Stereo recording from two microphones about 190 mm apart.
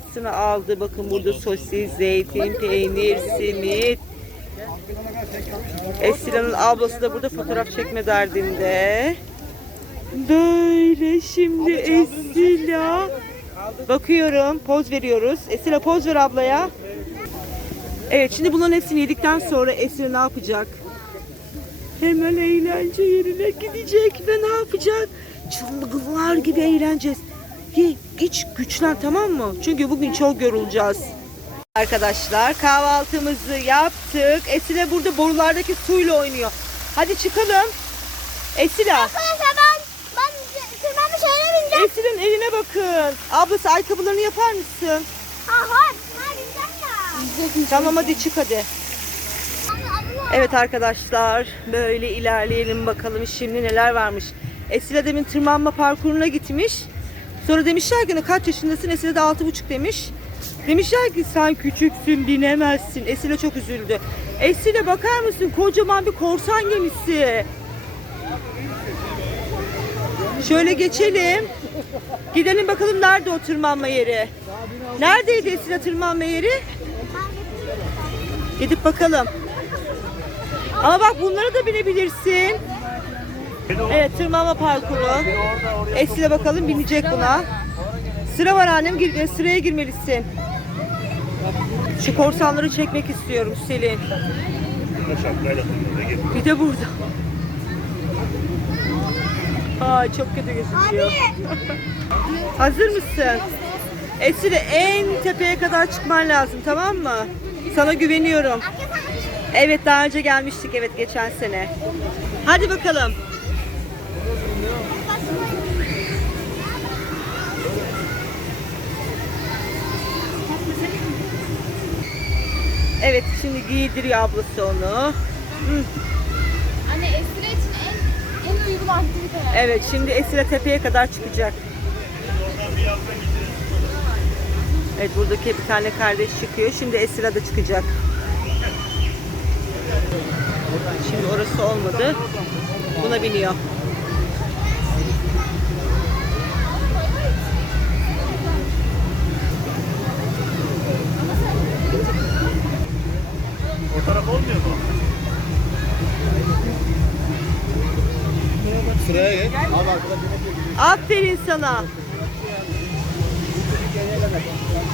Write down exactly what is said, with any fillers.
aldı. Bakın burada sosis, zeytin, peynir, simit. Esra'nın ablası da burada fotoğraf çekme derdinde. Böyle şimdi Esra. Bakıyorum, poz veriyoruz. Esra poz ver ablaya. Evet, şimdi bunların hepsini yedikten sonra Esra ne yapacak? Hemen eğlence yerine gidecek ve ne yapacak? Çılgınlar gibi eğleneceğiz. Ye, iç, güçlen, tamam mı? Çünkü bugün çok yorulacağız. Arkadaşlar kahvaltımızı yaptık. Esra burada borulardaki suyla oynuyor. Hadi çıkalım. Esra. Arkadaşlar ben, ben tırmanmış şeyine bineceğim. Esra'nın eline bakın. Ablası ayakkabılarını yapar mısın? Ha var. Ha bineceğim ya. Tamam hadi çık hadi. Evet arkadaşlar böyle ilerleyelim bakalım şimdi neler varmış. Esra demin tırmanma parkuruna gitmiş. Sonra demişler ki kaç yaşındasın? Esra da altı buçuk demiş. Demişler ki sen küçüksün binemezsin. Esra çok üzüldü. Esra bakar mısın? Kocaman bir korsan gemisi. Şöyle geçelim. Gidelim bakalım nerede o tırmanma yeri? Neredeydi Esra tırmanma yeri? Gidip bakalım. Ama bak bunlara da binebilirsin. Evet tırmanma parkuru. Esra bakalım binecek buna. Sıra var annem, gir, sıraya girmelisin. Şu korsanları çekmek istiyorum Selin. Bir de burada. Ay çok kötü gözüküyor. Hazır mısın? Esra en tepeye kadar çıkman lazım, tamam mı? Sana güveniyorum. Evet daha önce gelmiştik, evet geçen sene. Hadi bakalım. Evet şimdi giydiriyor ablası onu. Hı. Anne Esra için en, en uygun aktivite. Evet şimdi Esra tepeye kadar çıkacak. Evet buradaki bir tane kardeş çıkıyor. Şimdi Esra da çıkacak. Şimdi orası olmadı. Buna biniyor. O taraf olmuyor mu? Sıraya geç. Aferin sana.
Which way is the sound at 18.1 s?
5° left (ahead or behind).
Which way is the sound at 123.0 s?
10° left (ahead or behind).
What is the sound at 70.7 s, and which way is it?
Speech, centre (ahead or behind).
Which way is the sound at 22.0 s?
15° right (ahead or behind).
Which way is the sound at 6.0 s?
5° left (ahead or behind).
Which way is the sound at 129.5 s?
10° left (ahead or behind).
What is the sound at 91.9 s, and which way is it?
Speech, 5° left (ahead or behind).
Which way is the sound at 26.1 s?
Centre (ahead or behind).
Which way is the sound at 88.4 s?
5° left (ahead or behind).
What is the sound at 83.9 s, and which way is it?
Speech, 5° right (ahead or behind).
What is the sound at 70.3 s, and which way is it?
Speech, 5° left (ahead or behind).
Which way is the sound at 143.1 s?
Centre (ahead or behind).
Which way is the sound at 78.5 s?
Centre (ahead or behind).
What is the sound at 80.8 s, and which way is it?
Speech, 5° left (ahead or behind).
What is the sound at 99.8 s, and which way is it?
A woman's voice, 5° left (ahead or behind).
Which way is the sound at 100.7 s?
55° left (ahead or behind).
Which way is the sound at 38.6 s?
Centre (ahead or behind).